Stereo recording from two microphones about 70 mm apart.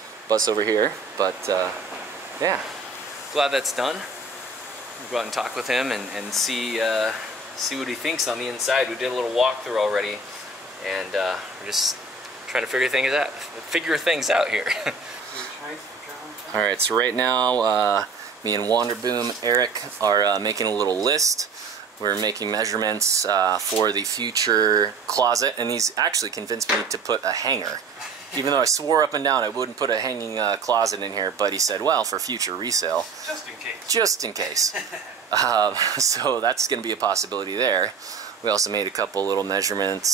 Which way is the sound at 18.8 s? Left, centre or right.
Right.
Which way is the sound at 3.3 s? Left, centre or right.
Centre.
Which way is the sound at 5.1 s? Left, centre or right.
Centre.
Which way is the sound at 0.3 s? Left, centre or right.
Right.